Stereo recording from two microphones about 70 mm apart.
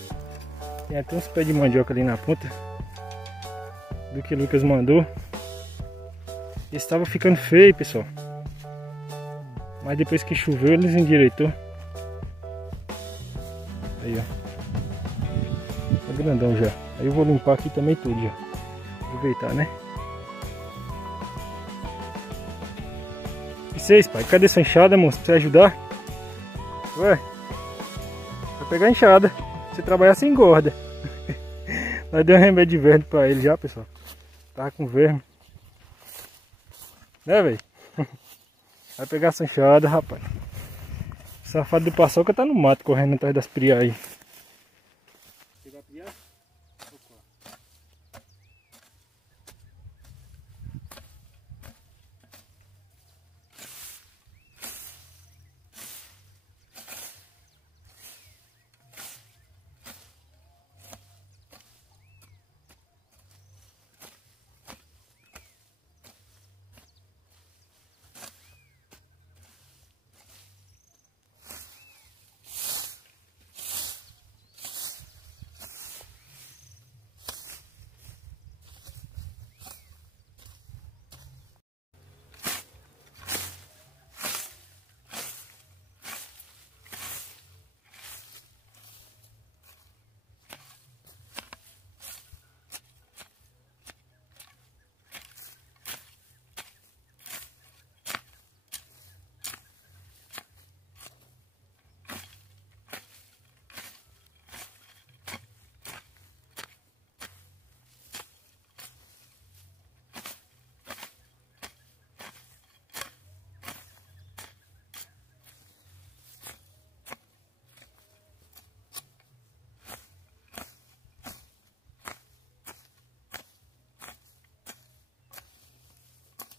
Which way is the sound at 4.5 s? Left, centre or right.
Right.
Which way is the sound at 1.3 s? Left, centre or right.
Right.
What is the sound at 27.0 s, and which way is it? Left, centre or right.
Speech, right.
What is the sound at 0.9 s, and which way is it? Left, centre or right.
Speech, right.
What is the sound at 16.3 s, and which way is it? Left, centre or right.
Speech, right.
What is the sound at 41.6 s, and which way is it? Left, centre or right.
Speech, right.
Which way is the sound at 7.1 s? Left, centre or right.
Right.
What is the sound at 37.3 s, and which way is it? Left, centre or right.
Speech, right.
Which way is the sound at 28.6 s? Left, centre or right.
Right.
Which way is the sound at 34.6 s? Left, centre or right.
Right.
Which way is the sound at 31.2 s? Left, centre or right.
Right.